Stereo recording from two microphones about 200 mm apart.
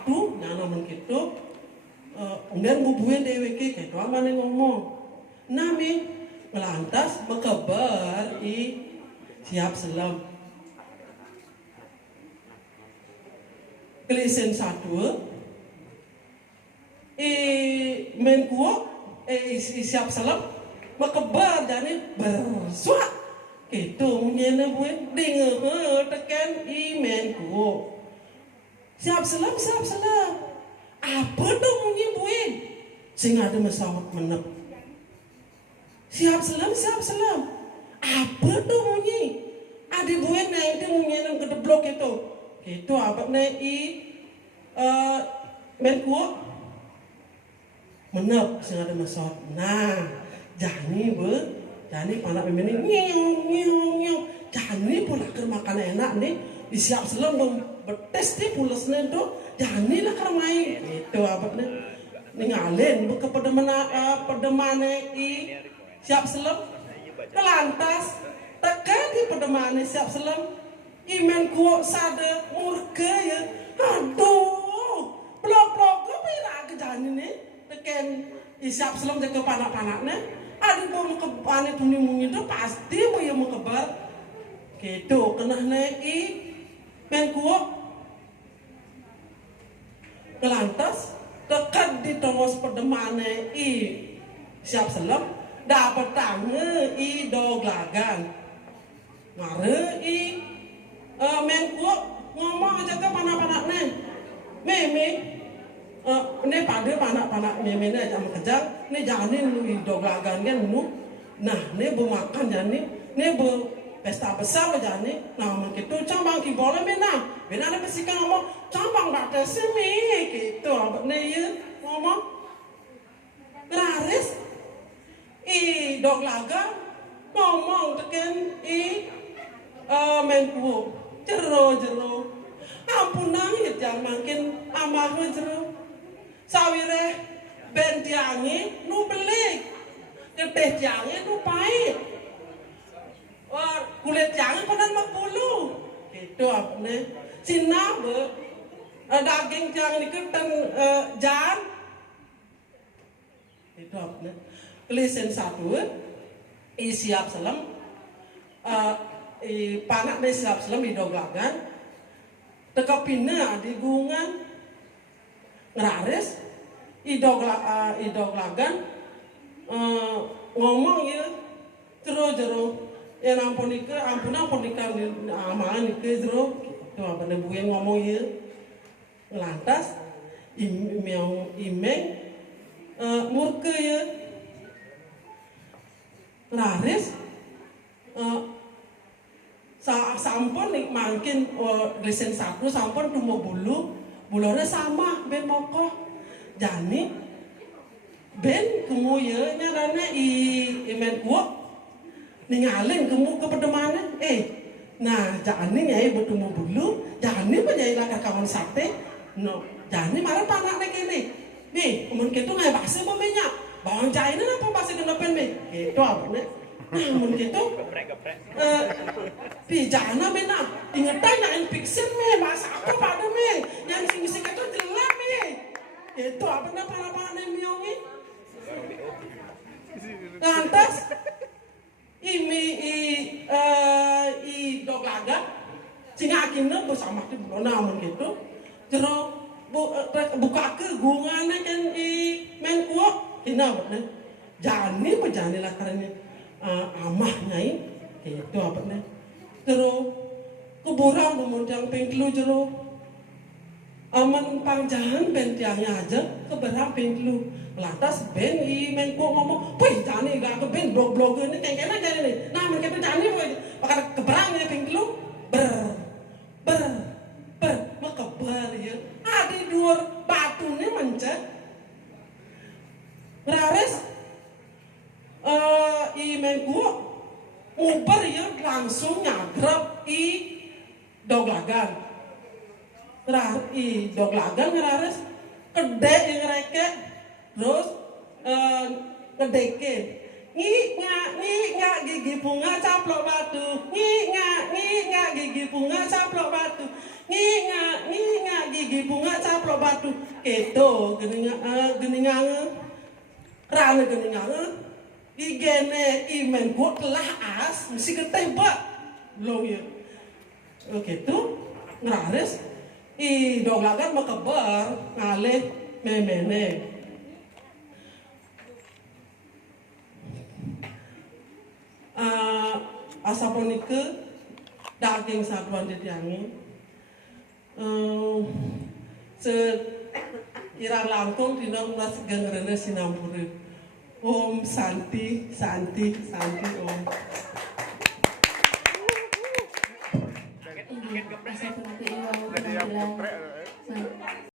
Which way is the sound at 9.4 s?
55° right (ahead or behind).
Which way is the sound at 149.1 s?
50° right (ahead or behind).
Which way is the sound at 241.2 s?
50° right (ahead or behind).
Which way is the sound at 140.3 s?
55° right (ahead or behind).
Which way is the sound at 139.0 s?
55° right (ahead or behind).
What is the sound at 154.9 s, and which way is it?
A woman's voice, 50° right (ahead or behind).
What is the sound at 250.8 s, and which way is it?
Music, 50° right (ahead or behind).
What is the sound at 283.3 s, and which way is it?
Speech, 50° right (ahead or behind).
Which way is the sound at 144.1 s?
55° right (ahead or behind).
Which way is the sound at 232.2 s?
50° right (ahead or behind).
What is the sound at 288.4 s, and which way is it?
Speech, 50° right (ahead or behind).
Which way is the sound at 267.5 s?
50° right (ahead or behind).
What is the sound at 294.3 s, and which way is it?
Speech, 55° right (ahead or behind).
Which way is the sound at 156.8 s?
50° right (ahead or behind).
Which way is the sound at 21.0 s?
50° right (ahead or behind).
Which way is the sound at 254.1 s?
50° right (ahead or behind).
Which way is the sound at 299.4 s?
55° right (ahead or behind).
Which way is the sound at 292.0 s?
50° right (ahead or behind).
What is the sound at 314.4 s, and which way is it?
Speech, 50° right (ahead or behind).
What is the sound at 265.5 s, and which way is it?
Music, 50° right (ahead or behind).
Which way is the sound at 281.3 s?
50° right (ahead or behind).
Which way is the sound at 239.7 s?
50° right (ahead or behind).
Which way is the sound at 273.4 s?
50° right (ahead or behind).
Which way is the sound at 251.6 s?
50° right (ahead or behind).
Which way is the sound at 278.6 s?
55° right (ahead or behind).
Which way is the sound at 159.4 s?
50° right (ahead or behind).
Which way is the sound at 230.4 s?
50° right (ahead or behind).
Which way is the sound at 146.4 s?
55° right (ahead or behind).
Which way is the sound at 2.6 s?
50° right (ahead or behind).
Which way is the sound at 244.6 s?
50° right (ahead or behind).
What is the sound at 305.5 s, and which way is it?
Speech, 50° right (ahead or behind).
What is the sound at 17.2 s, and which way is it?
A man's voice, 50° right (ahead or behind).